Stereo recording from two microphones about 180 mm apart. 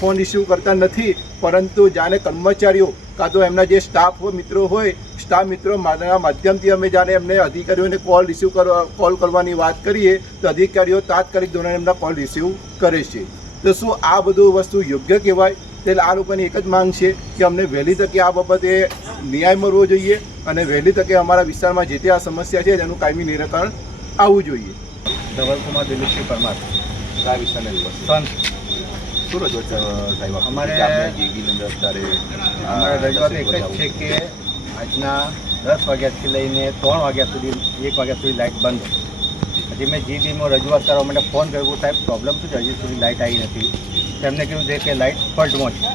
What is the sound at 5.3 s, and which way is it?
A man's voice, 20° left (ahead or behind).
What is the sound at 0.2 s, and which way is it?
A man's voice, 20° left (ahead or behind).